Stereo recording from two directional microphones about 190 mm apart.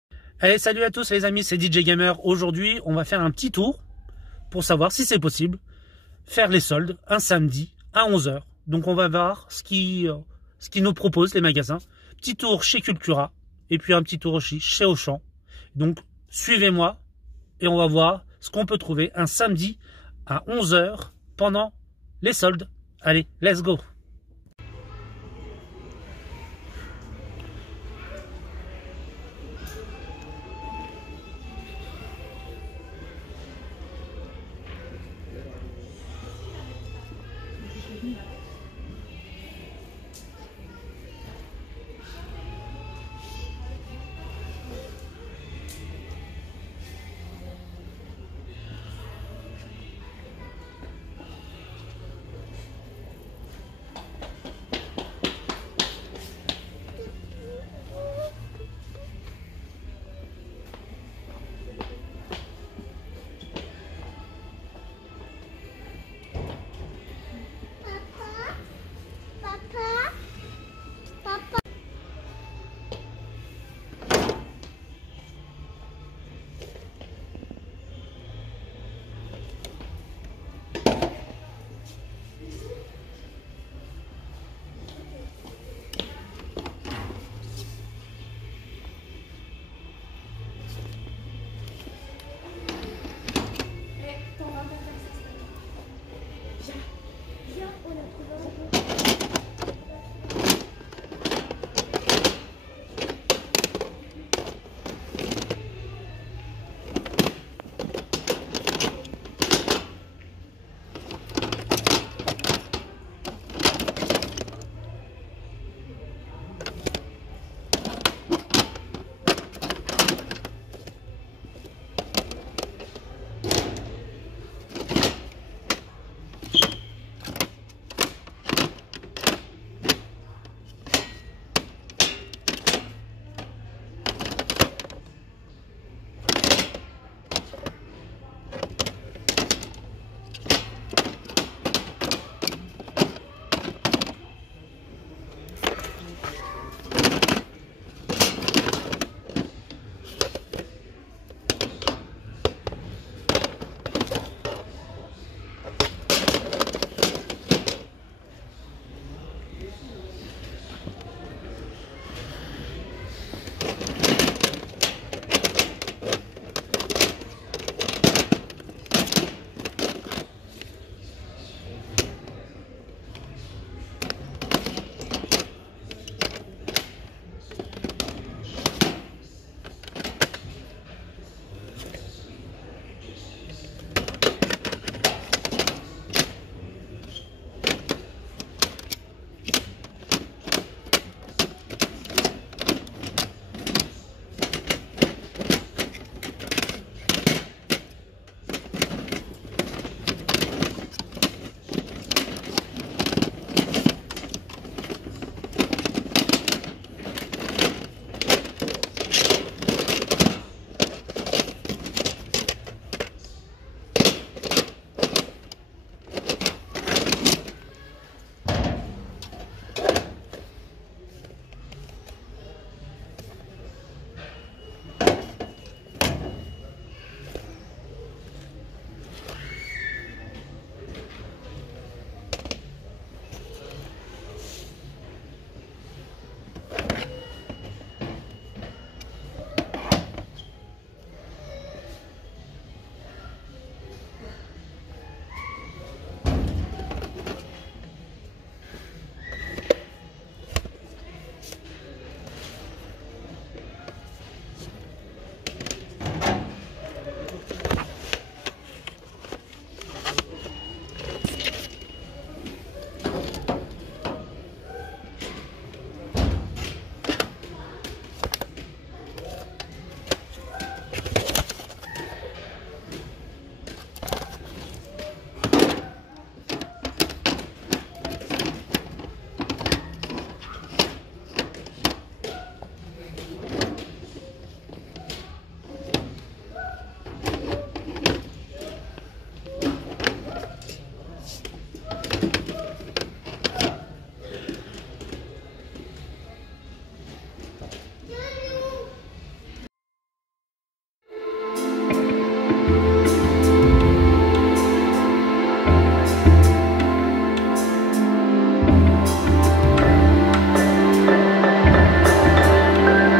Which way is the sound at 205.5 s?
Centre (ahead or behind).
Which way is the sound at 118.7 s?
5° right (ahead or behind).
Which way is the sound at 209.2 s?
5° right (ahead or behind).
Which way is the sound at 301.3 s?
Centre (ahead or behind).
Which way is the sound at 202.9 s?
5° right (ahead or behind).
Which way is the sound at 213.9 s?
Centre (ahead or behind).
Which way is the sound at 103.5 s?
5° right (ahead or behind).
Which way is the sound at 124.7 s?
10° right (ahead or behind).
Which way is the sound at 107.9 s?
5° right (ahead or behind).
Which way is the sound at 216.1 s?
5° right (ahead or behind).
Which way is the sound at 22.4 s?
20° right (ahead or behind).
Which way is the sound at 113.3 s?
5° right (ahead or behind).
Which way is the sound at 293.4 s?
10° right (ahead or behind).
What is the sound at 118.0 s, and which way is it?
Typewriter, 5° right (ahead or behind).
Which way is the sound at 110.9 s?
10° right (ahead or behind).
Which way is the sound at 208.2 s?
5° right (ahead or behind).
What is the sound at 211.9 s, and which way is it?
Patter, 25° right (ahead or behind).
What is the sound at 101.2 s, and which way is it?
Typewriter, 5° right (ahead or behind).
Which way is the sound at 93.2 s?
5° left (ahead or behind).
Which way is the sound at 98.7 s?
Centre (ahead or behind).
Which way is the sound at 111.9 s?
5° right (ahead or behind).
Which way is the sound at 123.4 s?
35° right (ahead or behind).